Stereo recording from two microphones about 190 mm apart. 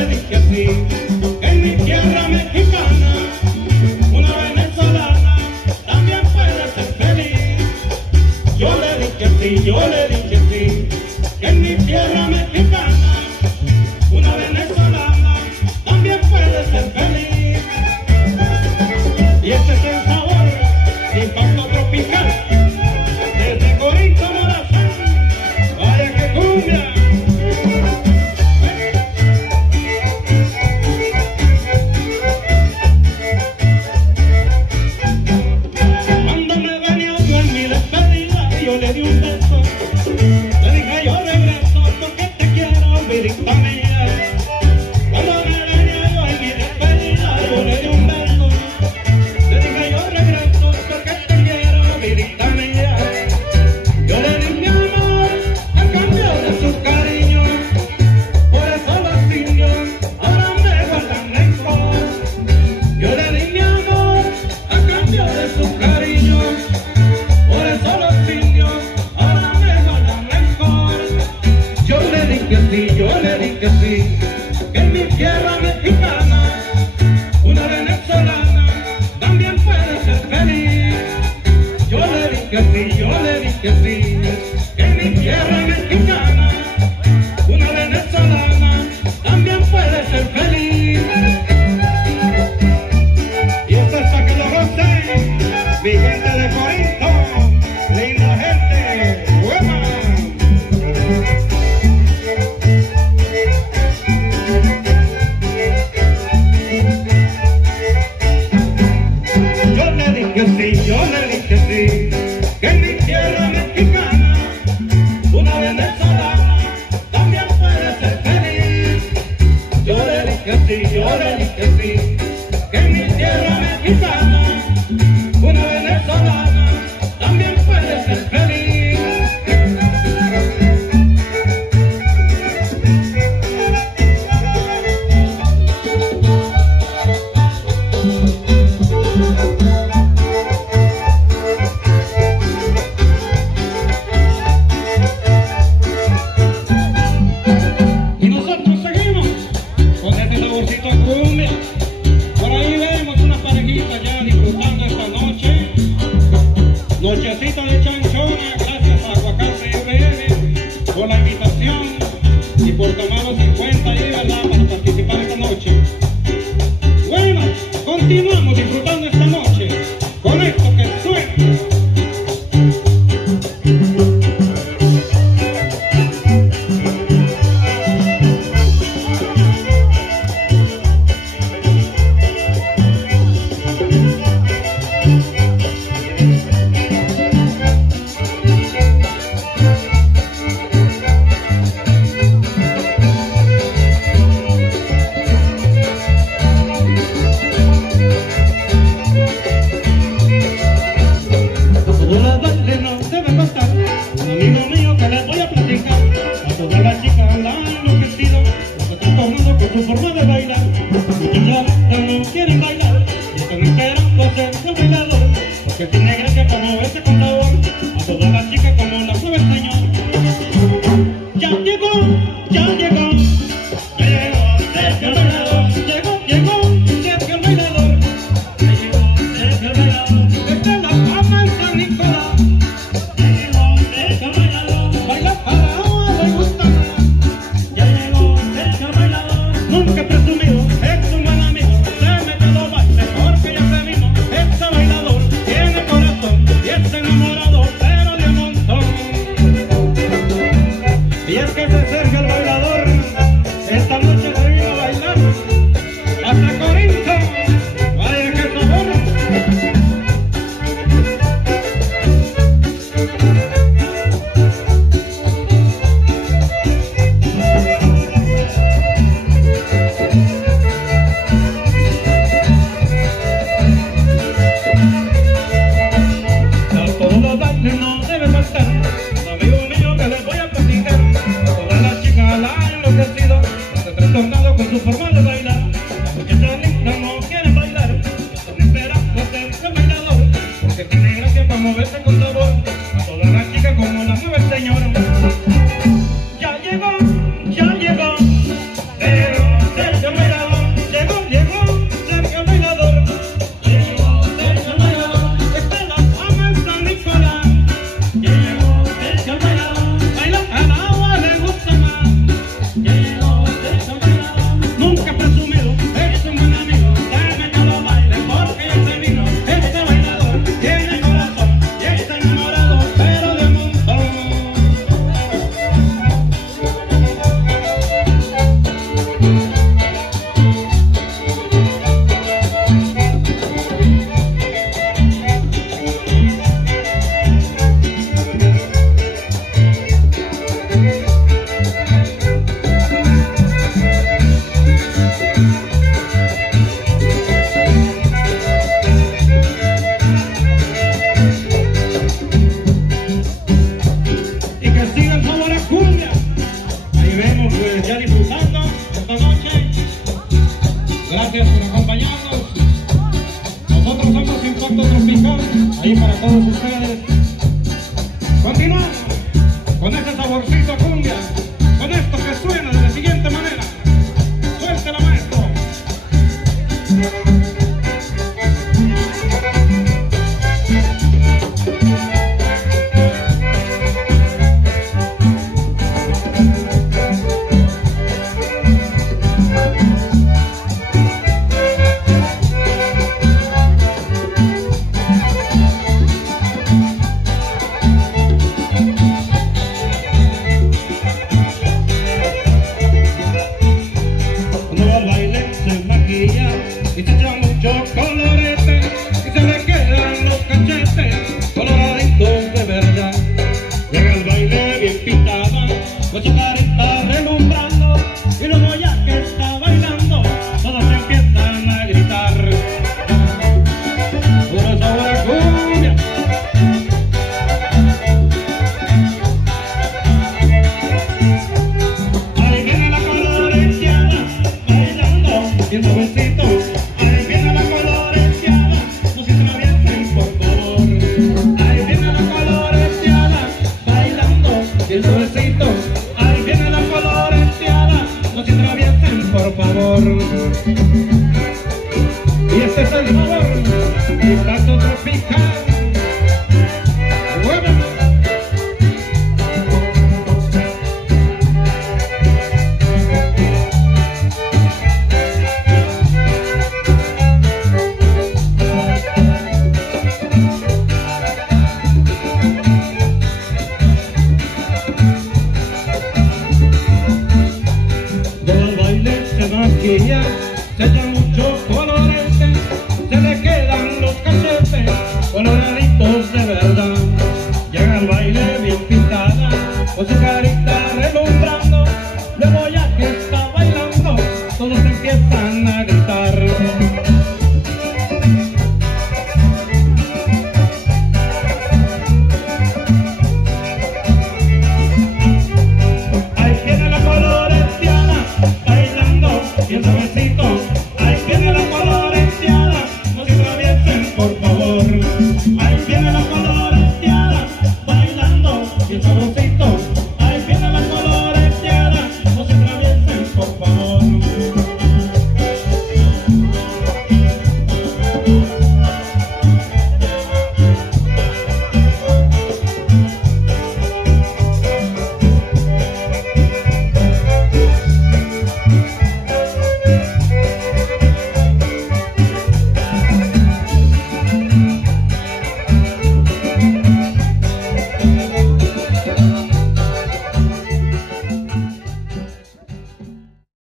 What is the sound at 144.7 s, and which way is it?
Music, 10° left (ahead or behind).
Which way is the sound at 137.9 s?
25° right (ahead or behind).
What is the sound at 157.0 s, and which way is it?
Music, 35° left (ahead or behind).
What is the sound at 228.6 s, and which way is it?
Music, 60° left (ahead or behind).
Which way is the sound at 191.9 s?
55° left (ahead or behind).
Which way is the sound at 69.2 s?
60° right (ahead or behind).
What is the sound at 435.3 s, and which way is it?
Music, 45° right (ahead or behind).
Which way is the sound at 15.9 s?
45° right (ahead or behind).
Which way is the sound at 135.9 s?
30° right (ahead or behind).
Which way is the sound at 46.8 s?
45° right (ahead or behind).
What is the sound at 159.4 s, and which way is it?
Music, 35° left (ahead or behind).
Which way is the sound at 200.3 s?
60° left (ahead or behind).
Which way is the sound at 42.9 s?
45° right (ahead or behind).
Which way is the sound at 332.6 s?
25° left (ahead or behind).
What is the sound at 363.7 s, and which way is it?
Music, 25° left (ahead or behind).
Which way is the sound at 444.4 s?
60° right (ahead or behind).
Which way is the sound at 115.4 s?
50° right (ahead or behind).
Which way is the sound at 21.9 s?
45° right (ahead or behind).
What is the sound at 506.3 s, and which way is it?
Music, 45° right (ahead or behind).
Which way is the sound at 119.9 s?
50° right (ahead or behind).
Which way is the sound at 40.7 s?
45° right (ahead or behind).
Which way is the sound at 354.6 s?
50° left (ahead or behind).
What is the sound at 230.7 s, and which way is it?
Music, 60° left (ahead or behind).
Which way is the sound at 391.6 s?
15° left (ahead or behind).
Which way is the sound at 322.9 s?
20° left (ahead or behind).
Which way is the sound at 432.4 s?
30° right (ahead or behind).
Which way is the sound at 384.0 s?
10° left (ahead or behind).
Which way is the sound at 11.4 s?
45° right (ahead or behind).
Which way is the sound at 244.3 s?
10° left (ahead or behind).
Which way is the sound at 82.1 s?
55° right (ahead or behind).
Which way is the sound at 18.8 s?
45° right (ahead or behind).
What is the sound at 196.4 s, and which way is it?
Music, 55° left (ahead or behind).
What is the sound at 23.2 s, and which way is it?
Music, 45° right (ahead or behind).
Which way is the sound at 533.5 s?
40° right (ahead or behind).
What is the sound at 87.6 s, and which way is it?
Music, 55° right (ahead or behind).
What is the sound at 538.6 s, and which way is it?
Music, 45° right (ahead or behind).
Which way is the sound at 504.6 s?
45° right (ahead or behind).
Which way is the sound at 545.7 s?
50° right (ahead or behind).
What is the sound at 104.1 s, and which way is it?
Music, 45° right (ahead or behind).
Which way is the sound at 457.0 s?
60° right (ahead or behind).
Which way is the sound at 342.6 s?
60° left (ahead or behind).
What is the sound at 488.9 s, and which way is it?
Music, 55° right (ahead or behind).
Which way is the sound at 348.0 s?
60° left (ahead or behind).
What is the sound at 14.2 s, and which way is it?
Music, 45° right (ahead or behind).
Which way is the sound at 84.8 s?
55° right (ahead or behind).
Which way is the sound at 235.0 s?
30° left (ahead or behind).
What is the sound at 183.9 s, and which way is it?
Music, 40° left (ahead or behind).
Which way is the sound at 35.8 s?
45° right (ahead or behind).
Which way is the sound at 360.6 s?
30° left (ahead or behind).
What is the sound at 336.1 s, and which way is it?
Music, 35° left (ahead or behind).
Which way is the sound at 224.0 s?
45° left (ahead or behind).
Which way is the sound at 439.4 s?
50° right (ahead or behind).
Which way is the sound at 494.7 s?
50° right (ahead or behind).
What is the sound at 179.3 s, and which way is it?
Music, 40° left (ahead or behind).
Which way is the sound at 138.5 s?
20° right (ahead or behind).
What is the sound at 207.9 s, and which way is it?
Music, 40° left (ahead or behind).